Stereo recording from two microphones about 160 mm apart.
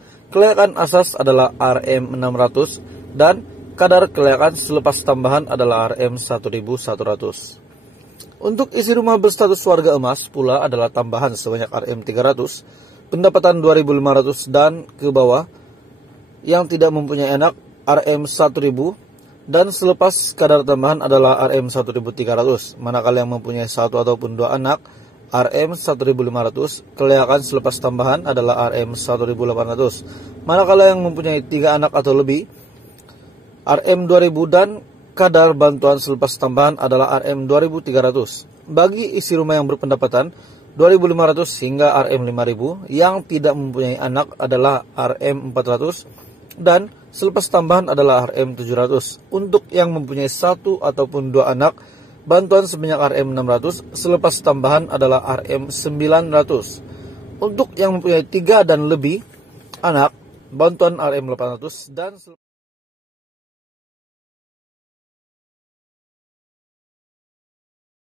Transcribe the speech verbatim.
Kelayakan asas adalah R M enam ratus dan kadar kelayakan selepas tambahan adalah R M seribu seratus ratus. Untuk isi rumah berstatus warga emas pula adalah tambahan sebanyak R M tiga ratus, pendapatan dua ribu lima ratus dan ke bawah yang tidak mempunyai anak R M seribu dan selepas kadar tambahan adalah R M seribu tiga ratus. Manakala yang mempunyai satu ataupun dua anak R M seribu lima ratus, kelayakan selepas tambahan adalah R M seribu delapan ratus. Manakala yang mempunyai tiga anak atau lebih R M dua ribu dan kadar bantuan selepas tambahan adalah R M dua ribu tiga ratus. Bagi isi rumah yang berpendapatan dua ribu lima ratus hingga R M lima ribu yang tidak mempunyai anak adalah R M empat ratus dan selepas tambahan adalah R M tujuh ratus. Untuk yang mempunyai satu ataupun dua anak, bantuan sebanyak R M enam ratus, selepas tambahan adalah R M sembilan ratus. Untuk yang mempunyai tiga dan lebih anak, bantuan R M delapan ratus dan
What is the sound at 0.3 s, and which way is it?
A man's voice, 15° right (ahead or behind).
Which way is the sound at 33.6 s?
25° right (ahead or behind).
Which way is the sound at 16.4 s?
25° right (ahead or behind).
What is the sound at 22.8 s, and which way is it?
A man's voice, 20° right (ahead or behind).